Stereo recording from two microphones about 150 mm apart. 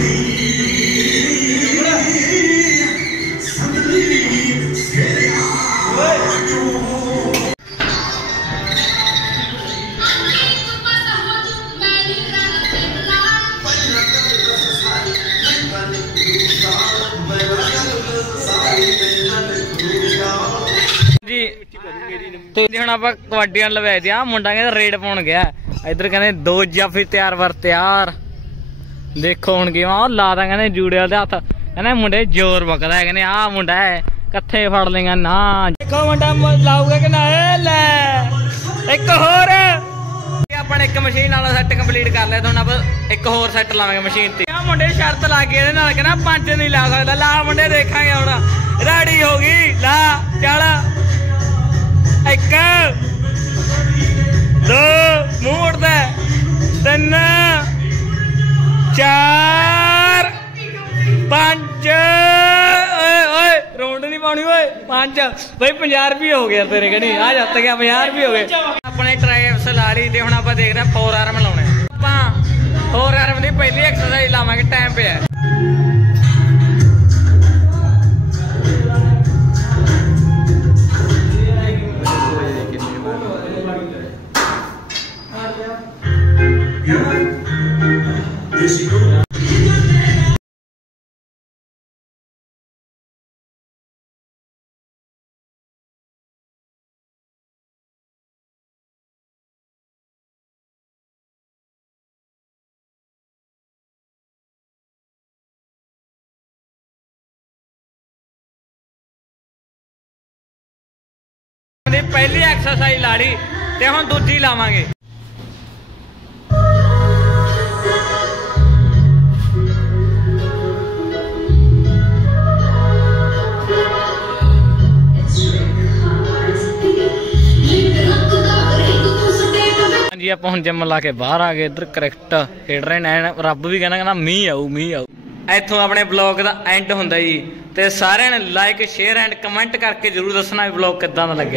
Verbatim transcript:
ਹੁਣ ਆਪਾਂ ਕਬੱਡੀਆਂ ਲਵਾਏ ਤੇ ਆ ਮੁੰਡਾ ਕਹਿੰਦਾ ਰੇਡ ਪਾਉਣ ਗਿਆ ਇਧਰ ਕਹਿੰਦੇ ਦੋ ਜਾਫੀ ਤਿਆਰ ਵਰ ਤਿਆਰ ਦੇਖੋ ਹੁਣ ਕਿਵੇਂ ਉਹ ਲਾਦਾ ਕਹਿੰਦੇ ਜੂੜੇ ਵਾਲੇ ਹੱਥ ਕਹਿੰਦੇ ਮੁੰਡੇ ਜ਼ੋਰ ਵਗਦਾ ਹੈ ਕਹਿੰਦੇ ਆ ਮੁੰਡਾ ਹੈ ਕੱਥੇ ਫੜ ਲੇਗਾ ਨਾ ਦੇਖੋ ਮੁੰਡਾ ਲਾਊਗਾ ਕਿ ਨਾ ਲੈ ਇੱਕ ਹੋਰ ਆਪਾਂ ਨੇ ਇੱਕ ਮਸ਼ੀਨ ਵਾਲਾ ਸੈੱਟ ਕੰਪਲੀਟ ਕਰ ਲਿਆ ਤੁਹਾਨੂੰ ਆਪਾਂ ਇੱਕ ਹੋਰ ਸੈੱਟ ਲਾਵਾਂਗੇ ਮਸ਼ੀਨ ਤੇ ਆ ਮੁੰਡੇ ਸ਼ਰਤ ਲਾ ਕੇ ਇਹਦੇ ਨਾਲ ਕਹਿੰਦਾ ਪੰਜ ਨਹੀਂ ਲਾ ਸਕਦਾ ਲਾ ਮੁੰਡੇ ਦੇਖਾਂਗੇ ਹੁਣ ਰੈਡੀ ਹੋ ਗਈ ਲਾ ਚੱਲ ਇੱਕ ਦੋ ਮੂੰਹ ਉੱਠਦਾ ਤਿੰਨ ਚਾਰ ਪੰਜ ਓਏ ਓਏ ਰੌਂਡ ਨਹੀਂ ਪਾਉਣੀ ਓਏ ਪੰਜ ਬਈ ਪੰਜਾਹ ਰੁਪਏ ਹੋ ਗਏ ਤੇਰੇ ਕਣੀ ਆ ਜੱਤ ਗਿਆ ਪੰਜਾਹ ਰੁਪਏ ਹੋ ਗਏ ਆਪਣੇ ਟ੍ਰਾਈਪਸ ਲਾ ਲਈ ਤੇ ਹੁਣ ਆਪਾਂ ਦੇਖ ਰਹੇ ਫੋਰ ਆਰਮ ਲਾਉਣੇ ਆਪਾਂ ਫੋਰ ਆਰਮ ਦੀ ਪਹਿਲੀ ਐਕਸਰਸਾਈਜ਼ ਲਾਵਾਂਗੇ ਟਾਈਮ ਪਿਆ पहली एक्सरसाइज लाड़ी ते हुण दूजी लावांगे जी आप हुण जिम ला के बाहर आ गए इधर क्रिकेट खेड रहे हैं रब भी कहना कहना मीह आऊ मीह आऊ इत्थों अपने ब्लॉग का एंड हुंदा जी ते सारे ने लाइक शेयर एंड कमेंट करके जरूर दसना ब्लॉग किद्दां दा लग्गिया।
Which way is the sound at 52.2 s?
15° left (ahead or behind).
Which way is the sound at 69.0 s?
25° left (ahead or behind).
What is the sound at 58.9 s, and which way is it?
Music, 15° left (ahead or behind).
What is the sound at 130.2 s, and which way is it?
A man's voice, 5° left (ahead or behind).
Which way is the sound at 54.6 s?
10° left (ahead or behind).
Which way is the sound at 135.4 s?
20° left (ahead or behind).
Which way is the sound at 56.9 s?
15° left (ahead or behind).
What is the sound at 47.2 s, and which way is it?
Music, 15° left (ahead or behind).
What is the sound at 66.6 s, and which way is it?
Speech, 30° left (ahead or behind).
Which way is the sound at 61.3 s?
15° left (ahead or behind).